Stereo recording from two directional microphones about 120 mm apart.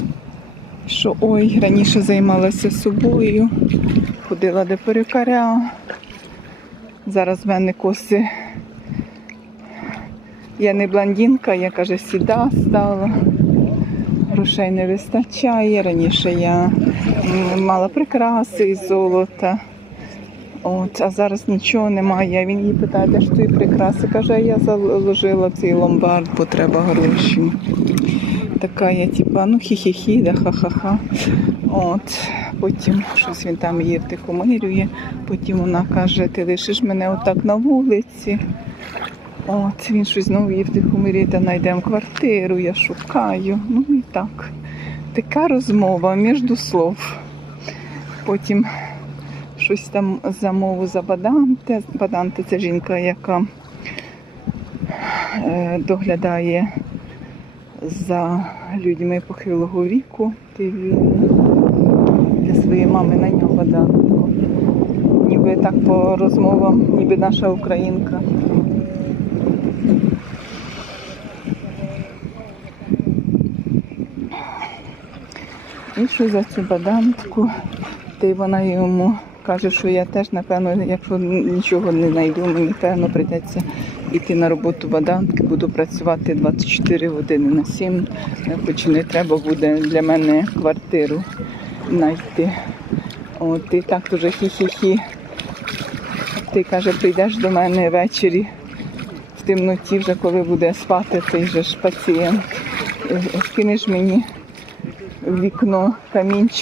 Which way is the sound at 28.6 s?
70° left (ahead or behind).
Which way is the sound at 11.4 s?
15° left (ahead or behind).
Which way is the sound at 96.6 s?
35° left (ahead or behind).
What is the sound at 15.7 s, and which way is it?
Speech, 45° left (ahead or behind).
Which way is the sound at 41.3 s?
25° left (ahead or behind).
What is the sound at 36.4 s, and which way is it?
Speech, 35° left (ahead or behind).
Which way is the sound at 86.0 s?
25° left (ahead or behind).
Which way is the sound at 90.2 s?
35° left (ahead or behind).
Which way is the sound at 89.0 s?
30° left (ahead or behind).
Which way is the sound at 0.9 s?
60° left (ahead or behind).